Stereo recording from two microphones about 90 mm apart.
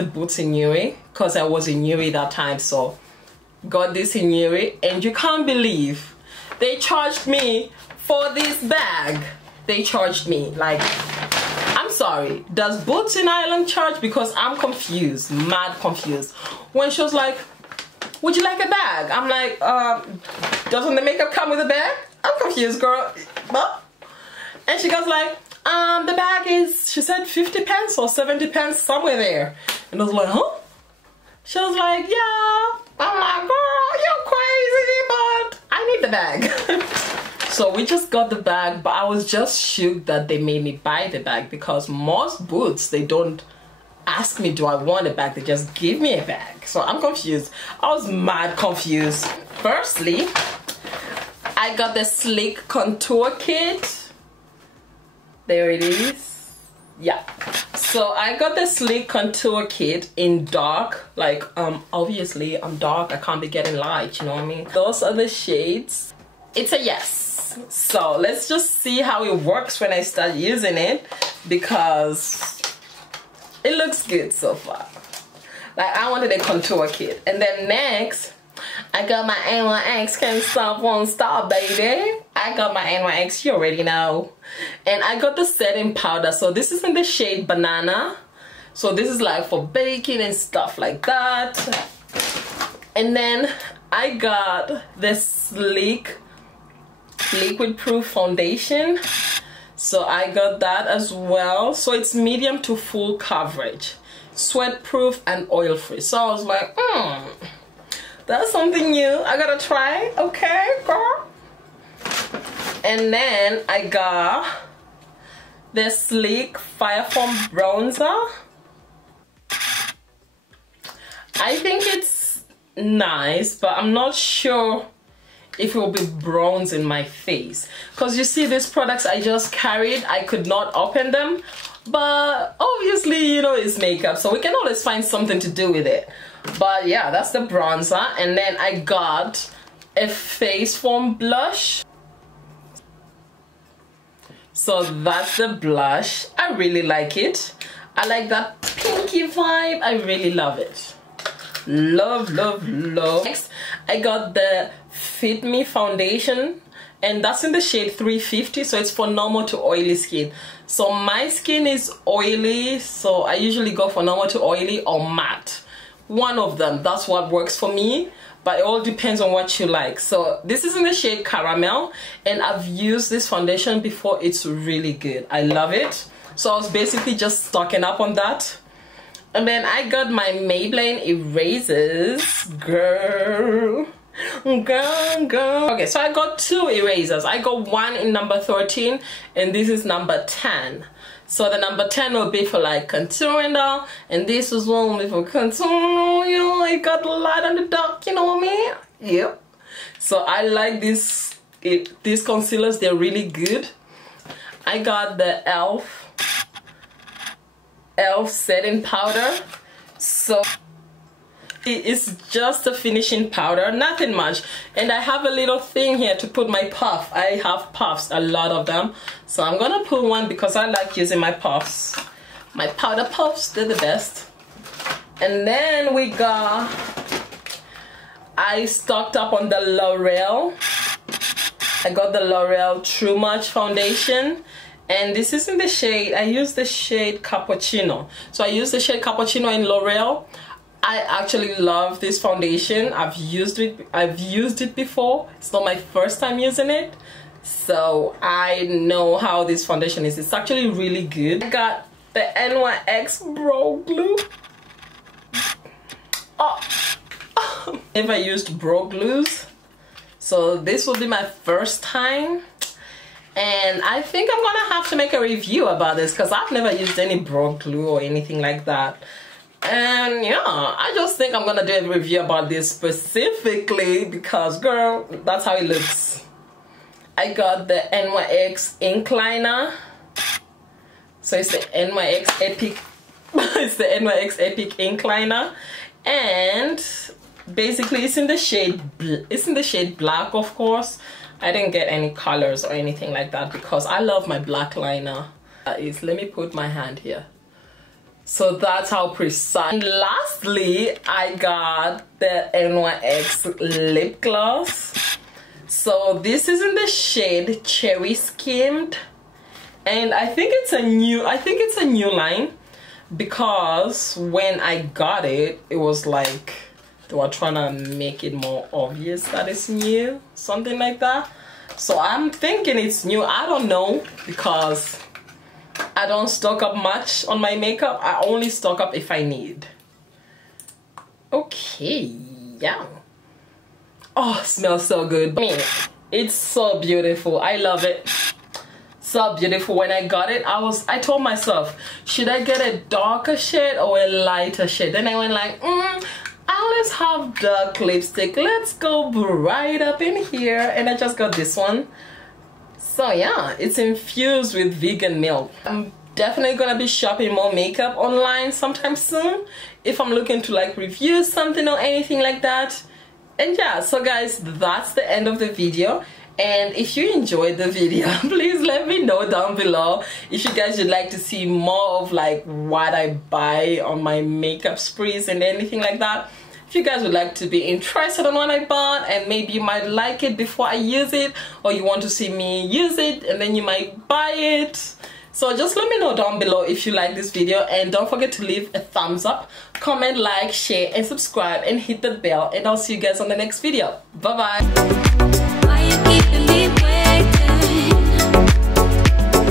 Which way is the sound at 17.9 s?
10° left (ahead or behind).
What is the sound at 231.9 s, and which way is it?
Speech, 20° left (ahead or behind).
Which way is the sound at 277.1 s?
15° left (ahead or behind).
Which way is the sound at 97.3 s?
15° left (ahead or behind).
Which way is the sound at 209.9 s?
5° left (ahead or behind).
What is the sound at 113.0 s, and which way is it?
Speech, 10° left (ahead or behind).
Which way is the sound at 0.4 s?
10° left (ahead or behind).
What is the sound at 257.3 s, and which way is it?
Throat clearing, 10° left (ahead or behind).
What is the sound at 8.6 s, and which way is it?
A woman's voice, 15° left (ahead or behind).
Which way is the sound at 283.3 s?
10° left (ahead or behind).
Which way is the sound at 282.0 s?
10° left (ahead or behind).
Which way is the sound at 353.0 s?
10° left (ahead or behind).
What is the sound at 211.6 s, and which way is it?
Speech, 10° left (ahead or behind).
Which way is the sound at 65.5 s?
55° left (ahead or behind).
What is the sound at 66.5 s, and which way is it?
Speech, 10° left (ahead or behind).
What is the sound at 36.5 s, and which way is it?
Speech, centre (ahead or behind).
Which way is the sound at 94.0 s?
10° left (ahead or behind).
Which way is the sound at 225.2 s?
20° left (ahead or behind).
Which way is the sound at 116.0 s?
15° left (ahead or behind).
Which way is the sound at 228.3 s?
15° left (ahead or behind).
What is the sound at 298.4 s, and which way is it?
Speech, 15° left (ahead or behind).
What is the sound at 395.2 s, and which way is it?
Music, centre (ahead or behind).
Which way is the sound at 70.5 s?
10° left (ahead or behind).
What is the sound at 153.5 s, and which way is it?
Speech, 15° left (ahead or behind).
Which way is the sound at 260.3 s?
10° left (ahead or behind).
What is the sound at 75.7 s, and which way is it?
A woman's voice, 15° left (ahead or behind).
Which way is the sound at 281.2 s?
15° left (ahead or behind).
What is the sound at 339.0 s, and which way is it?
Speech, 5° left (ahead or behind).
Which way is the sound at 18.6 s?
10° left (ahead or behind).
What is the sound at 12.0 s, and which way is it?
A woman's voice, 15° left (ahead or behind).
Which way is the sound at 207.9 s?
20° left (ahead or behind).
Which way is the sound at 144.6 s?
10° left (ahead or behind).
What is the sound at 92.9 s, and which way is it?
A woman's voice, 10° left (ahead or behind).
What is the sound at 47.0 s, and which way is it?
Speech, 10° left (ahead or behind).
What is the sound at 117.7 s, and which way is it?
Speech, 15° left (ahead or behind).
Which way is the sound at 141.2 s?
20° left (ahead or behind).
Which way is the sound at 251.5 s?
15° left (ahead or behind).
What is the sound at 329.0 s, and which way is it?
Speech, 10° left (ahead or behind).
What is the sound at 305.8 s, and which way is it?
Speech, 5° left (ahead or behind).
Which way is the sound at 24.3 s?
10° left (ahead or behind).